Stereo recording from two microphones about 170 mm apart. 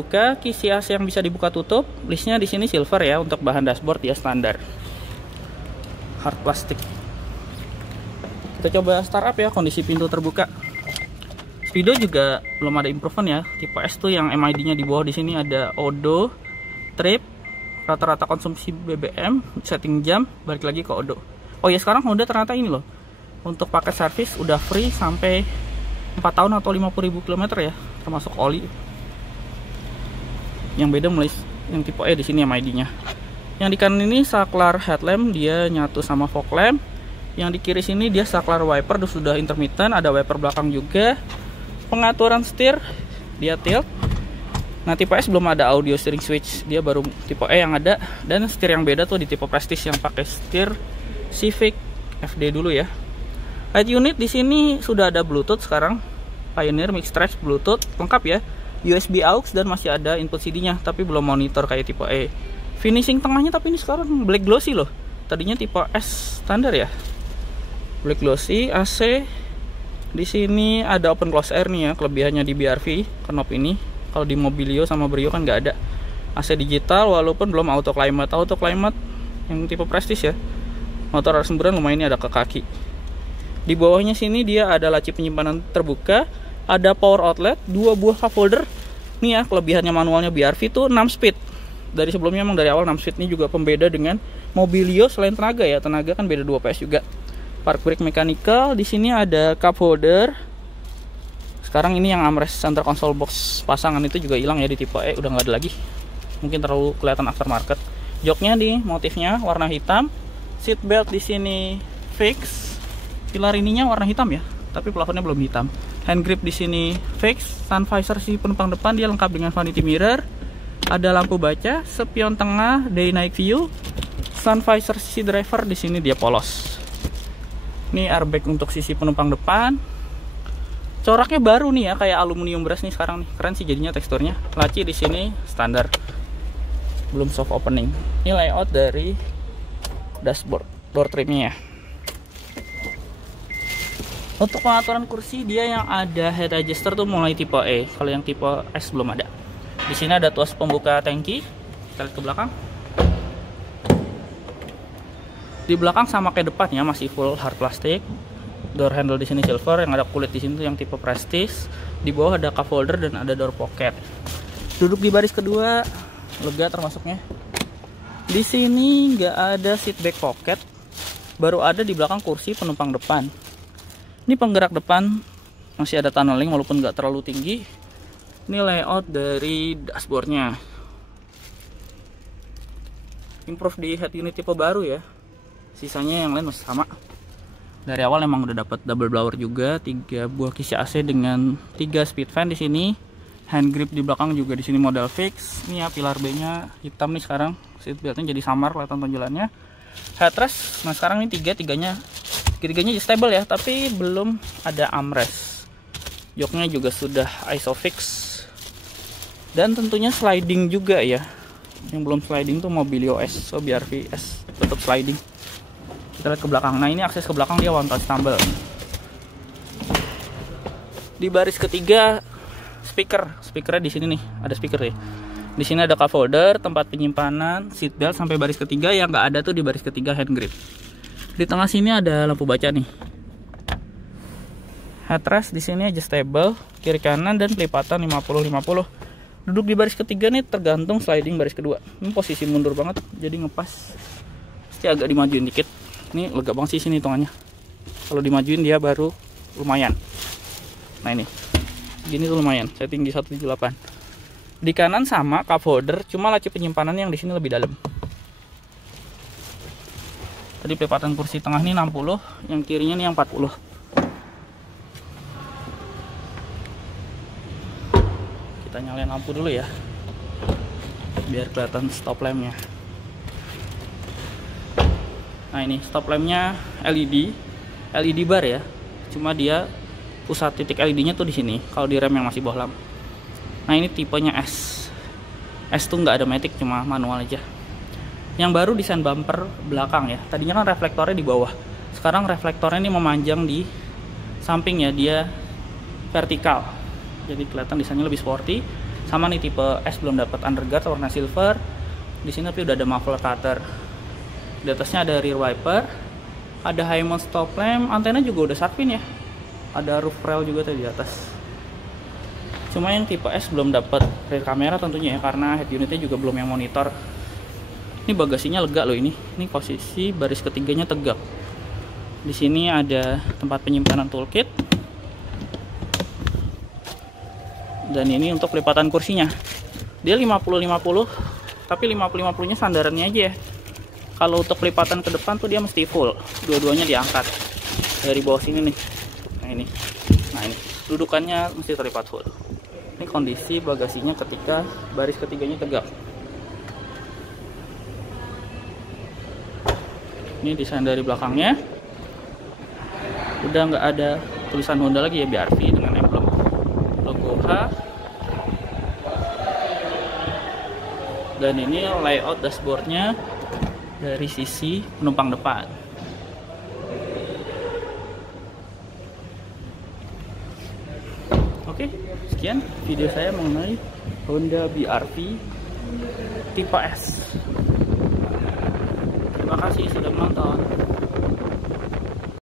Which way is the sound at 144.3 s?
30° right (ahead or behind).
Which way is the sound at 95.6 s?
Centre (ahead or behind).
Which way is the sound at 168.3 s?
15° left (ahead or behind).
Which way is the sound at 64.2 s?
10° left (ahead or behind).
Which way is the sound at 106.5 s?
5° left (ahead or behind).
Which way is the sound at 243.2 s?
15° left (ahead or behind).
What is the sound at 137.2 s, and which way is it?
Speech, 15° right (ahead or behind).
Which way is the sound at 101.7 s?
Centre (ahead or behind).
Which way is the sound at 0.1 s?
5° right (ahead or behind).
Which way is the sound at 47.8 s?
5° left (ahead or behind).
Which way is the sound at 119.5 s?
10° right (ahead or behind).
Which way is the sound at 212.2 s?
10° right (ahead or behind).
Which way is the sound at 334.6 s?
10° left (ahead or behind).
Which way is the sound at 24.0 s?
10° right (ahead or behind).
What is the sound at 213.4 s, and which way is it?
A man's voice, 5° left (ahead or behind).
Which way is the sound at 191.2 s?
5° right (ahead or behind).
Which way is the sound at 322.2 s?
5° left (ahead or behind).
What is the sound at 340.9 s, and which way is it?
Speech, centre (ahead or behind).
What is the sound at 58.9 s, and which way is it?
Speech, 15° left (ahead or behind).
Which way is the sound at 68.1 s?
Centre (ahead or behind).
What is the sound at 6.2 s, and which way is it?
Speech, 20° right (ahead or behind).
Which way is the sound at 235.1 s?
15° right (ahead or behind).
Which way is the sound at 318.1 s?
Centre (ahead or behind).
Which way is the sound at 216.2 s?
15° left (ahead or behind).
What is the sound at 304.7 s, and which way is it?
A man's voice, 5° right (ahead or behind).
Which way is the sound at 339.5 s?
10° left (ahead or behind).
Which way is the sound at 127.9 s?
10° right (ahead or behind).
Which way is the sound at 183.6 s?
10° right (ahead or behind).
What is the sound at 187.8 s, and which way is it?
Speech, 10° right (ahead or behind).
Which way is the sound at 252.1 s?
Centre (ahead or behind).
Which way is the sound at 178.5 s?
15° left (ahead or behind).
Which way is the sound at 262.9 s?
10° left (ahead or behind).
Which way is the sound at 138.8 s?
15° right (ahead or behind).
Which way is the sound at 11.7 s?
5° right (ahead or behind).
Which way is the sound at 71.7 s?
Centre (ahead or behind).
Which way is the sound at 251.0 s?
15° left (ahead or behind).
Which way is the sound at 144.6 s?
10° right (ahead or behind).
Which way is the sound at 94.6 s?
20° right (ahead or behind).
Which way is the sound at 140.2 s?
5° right (ahead or behind).